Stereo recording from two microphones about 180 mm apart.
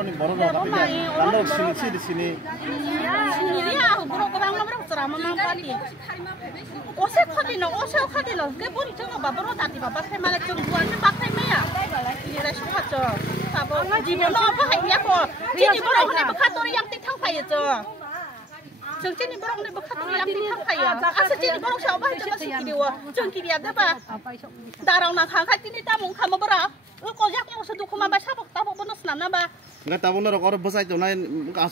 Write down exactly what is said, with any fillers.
Baru dong, tapi kalau sini sini sini. Sini dia, baru orang orang ceramah mampati. Osek kali no, osek kali no. Kepun jangan baru tadi bapak saya malah cungguan ni pakai maya. Ini resep aja. Bapak ngaji baru apa hari aku? Jadi baru ni berkator yang titang payah je. Jadi baru ni berkator yang titang payah. Asal jadi baru siapa yang cuma sikit dia. Cungki dia apa? Darang nak hangkat ini tamu kamu berah. Kau jak yang seduk kamu baca apa? Tahu bonus nama ba? Nggak tahu nak orang besar itu naik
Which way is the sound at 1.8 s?
50° right (ahead or behind).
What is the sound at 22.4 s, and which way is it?
A woman's voice, 10° right (ahead or behind).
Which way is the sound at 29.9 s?
60° right (ahead or behind).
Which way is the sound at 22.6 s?
5° left (ahead or behind).